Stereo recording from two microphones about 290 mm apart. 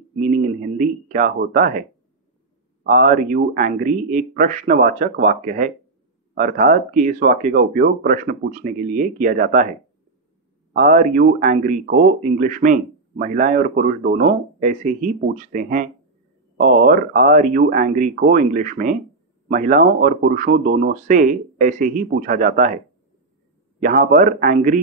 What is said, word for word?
Meaning in Hindi क्या होता है? आर यू एंग्री एक प्रश्नवाचक वाक्य है, अर्थात कि इस वाक्य का उपयोग प्रश्न पूछने के लिए किया जाता है। आर यू एंग्री को इंग्लिश में महिलाएं और पुरुष दोनों ऐसे ही पूछते हैं, और आर यू एंग्री को इंग्लिश में महिलाओं और पुरुषों दोनों से ऐसे ही पूछा जाता है। यहाँ पर एंग्री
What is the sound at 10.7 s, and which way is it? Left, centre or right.
Speech, right.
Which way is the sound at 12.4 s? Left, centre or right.
Right.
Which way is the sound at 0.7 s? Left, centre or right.
Right.